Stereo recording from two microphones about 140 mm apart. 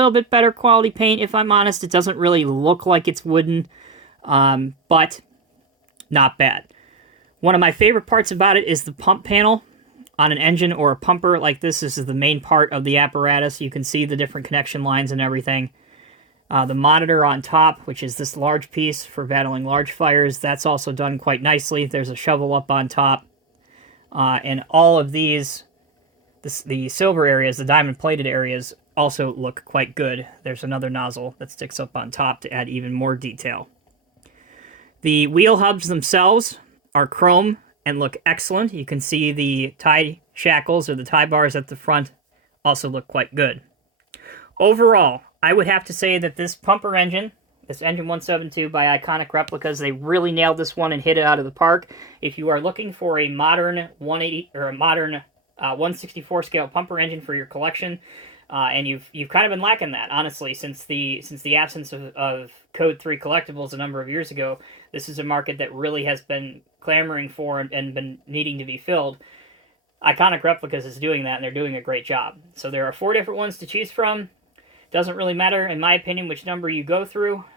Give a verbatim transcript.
A little bit better quality paint, if I'm honest. It doesn't really look like it's wooden, um, but not bad. One of my favorite parts about it is the pump panel. On an engine or a pumper like this, this is the main part of the apparatus. You can see the different connection lines and everything. Uh, the monitor on top, which is this large piece for battling large fires, that's also done quite nicely. There's a shovel up on top. Uh, and all of these, this, the silver areas, the diamond-plated areas, also look quite good. There's another nozzle that sticks up on top to add even more detail. The wheel hubs themselves are chrome and look excellent. You can see the tie shackles or the tie bars at the front also look quite good. Overall, I would have to say that this pumper engine, this Engine one seventy-two by Iconic Replicas, they really nailed this one and hit it out of the park. If you are looking for a modern one eighty or a modern uh, one sixty-four scale pumper engine for your collection, uh, and you've you've kind of been lacking that, honestly, since the since the absence of, of Code three collectibles a number of years ago, this is a market that really has been clamoring for and, and been needing to be filled. Iconic Replicas is doing that, and they're doing a great job. So there are four different ones to choose from. Doesn't really matter, in my opinion, which number you go through.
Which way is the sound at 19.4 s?
50° right (ahead or behind).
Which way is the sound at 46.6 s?
50° right (ahead or behind).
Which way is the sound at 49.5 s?
15° right (ahead or behind).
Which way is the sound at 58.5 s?
45° right (ahead or behind).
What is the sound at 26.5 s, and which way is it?
Speech, 70° right (ahead or behind).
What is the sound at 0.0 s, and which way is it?
Speech, 40° right (ahead or behind).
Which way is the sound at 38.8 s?
75° right (ahead or behind).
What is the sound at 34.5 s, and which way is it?
Speech, 65° right (ahead or behind).